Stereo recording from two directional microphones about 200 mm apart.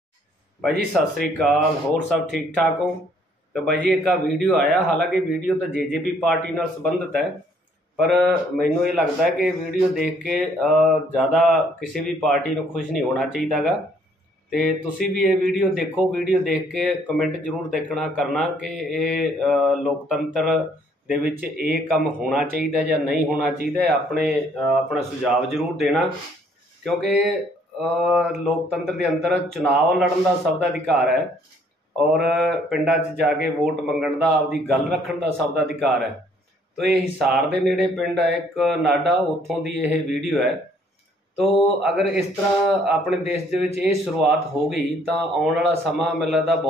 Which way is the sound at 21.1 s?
5° right (ahead or behind).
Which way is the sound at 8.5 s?
5° right (ahead or behind).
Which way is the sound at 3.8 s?
5° left (ahead or behind).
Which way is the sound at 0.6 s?
Centre (ahead or behind).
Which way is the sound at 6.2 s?
5° left (ahead or behind).